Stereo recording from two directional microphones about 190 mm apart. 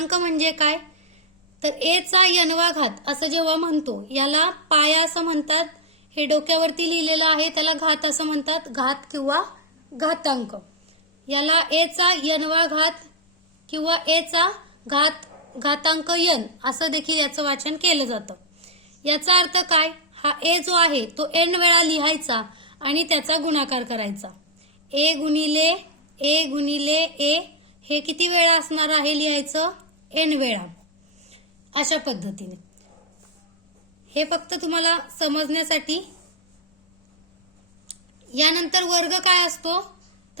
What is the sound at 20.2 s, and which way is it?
A woman's voice, 30° right (ahead or behind).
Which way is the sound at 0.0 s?
40° right (ahead or behind).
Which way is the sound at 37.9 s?
35° right (ahead or behind).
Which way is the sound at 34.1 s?
35° right (ahead or behind).